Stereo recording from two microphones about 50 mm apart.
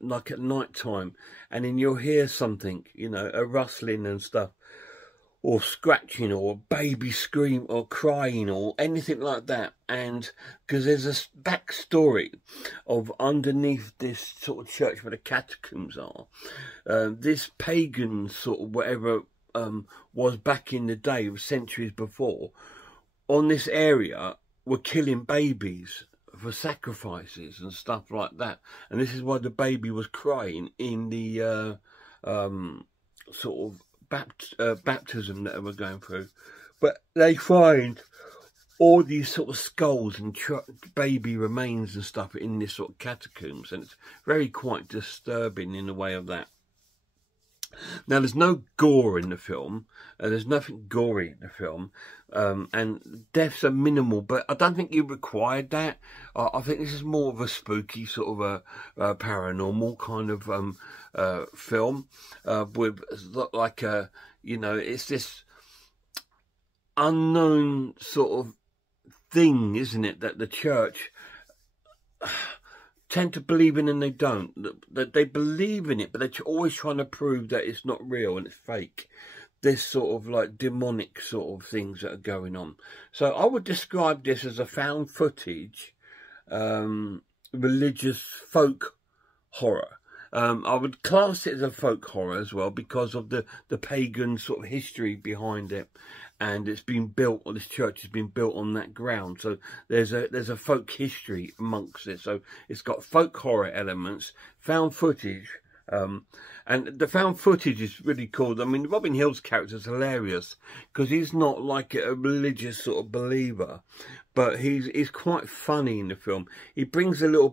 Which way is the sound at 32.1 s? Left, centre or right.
Left.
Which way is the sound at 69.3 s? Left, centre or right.
Centre.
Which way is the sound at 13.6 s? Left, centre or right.
Left.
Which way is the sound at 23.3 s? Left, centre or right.
Left.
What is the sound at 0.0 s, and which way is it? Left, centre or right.
Speech, left.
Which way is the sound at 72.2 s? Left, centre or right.
Left.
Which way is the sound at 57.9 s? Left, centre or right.
Left.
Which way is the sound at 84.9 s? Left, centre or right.
Left.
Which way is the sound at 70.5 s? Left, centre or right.
Left.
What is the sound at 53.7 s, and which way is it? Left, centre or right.
Speech, centre.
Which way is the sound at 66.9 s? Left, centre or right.
Centre.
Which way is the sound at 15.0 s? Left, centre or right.
Left.